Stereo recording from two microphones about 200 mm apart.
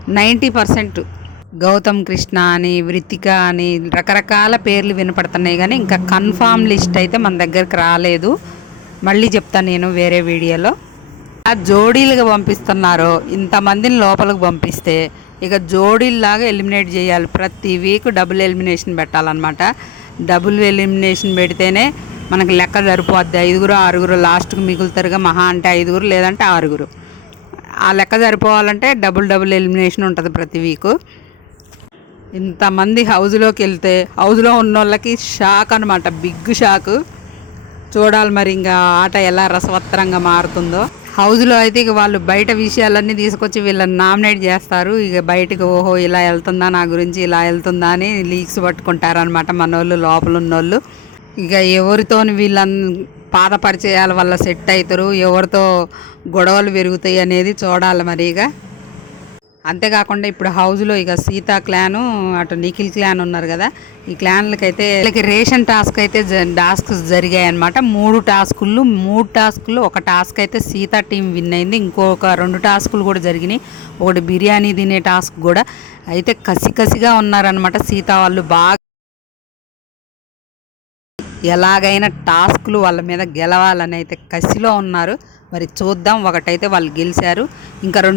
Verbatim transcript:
Ninety percent Gautam Krishna అని, వృతిక అని రకరకాల పేర్లు వినపడుతున్నాయి, కానీ ఇంకా కన్ఫామ్ లిస్ట్ అయితే మన దగ్గరికి రాలేదు. మళ్ళీ చెప్తాను నేను వేరే వీడియోలో. ఆ జోడీలుగా పంపిస్తున్నారు, ఇంతమందిని లోపలికి పంపిస్తే ఇక జోడీల్లాగా ఎలిమినేట్ చేయాలి. ప్రతి వీక్ డబుల్ ఎలిమినేషన్ పెట్టాలన్నమాట. డబుల్ ఎలిమినేషన్ పెడితేనే మనకు లెక్క సరిపోద్ది. ఐదుగురు ఆరుగురు లాస్ట్కి మిగులుతారుగా, మహా అంటే ఐదుగురు లేదంటే ఆరుగురు. ఆ లెక్క సరిపోవాలంటే డబుల్ డబుల్ ఎలిమినేషన్ ఉంటుంది ప్రతి వీకు. ఇంతమంది హౌజ్లోకి వెళ్తే హౌజ్లో ఉన్న వాళ్ళకి షాక్ అనమాట, బిగ్ షాక్. చూడాలి మరి ఇంకా ఆట ఎలా రసవత్తరంగా మారుతుందో. హౌజ్లో అయితే ఇక వాళ్ళు బయట విషయాలన్నీ తీసుకొచ్చి వీళ్ళని నామినేట్ చేస్తారు. ఇక బయటకు ఓహో ఇలా వెళ్తుందా, నా గురించి ఇలా వెళ్తుందా అని లీక్స్ పట్టుకుంటారనమాట మన వాళ్ళు, లోపల ఉన్నోళ్ళు. ఇక ఎవరితో వీళ్ళని పాత పరిచయాల వల్ల సెట్ అవుతారు, ఎవరితో గొడవలు పెరుగుతాయి అనేది చూడాలి మరి. ఇక అంతేకాకుండా ఇప్పుడు హౌజ్లో ఇక సీతా క్లాను, అటు నిఖిల్ క్లాన్ ఉన్నారు కదా, ఈ క్లాన్లకైతే వీళ్ళకి రేషన్ టాస్క్ అయితే టాస్క్ జరిగాయి అనమాట. మూడు టాస్కులు మూడు టాస్కులు ఒక టాస్క్ అయితే సీతా టీం విన్ అయింది. ఇంకొక రెండు టాస్కులు కూడా జరిగినాయి. ఒకటి బిర్యానీ తినే టాస్క్ కూడా. అయితే కసి కసిగా ఉన్నారనమాట సీతా వాళ్ళు. బాగా ఎలాగైనా టాస్కులు వాళ్ళ మీద గెలవాలని అయితే కసిలో ఉన్నారు. మరి చూద్దాం. ఒకటైతే వాళ్ళు గెలిచారు, ఇంకా రెండు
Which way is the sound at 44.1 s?
55° left (ahead or behind).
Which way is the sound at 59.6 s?
40° left (ahead or behind).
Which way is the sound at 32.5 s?
50° left (ahead or behind).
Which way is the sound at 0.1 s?
50° left (ahead or behind).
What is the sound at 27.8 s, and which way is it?
Speech, 55° left (ahead or behind).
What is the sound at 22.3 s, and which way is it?
Speech, 55° left (ahead or behind).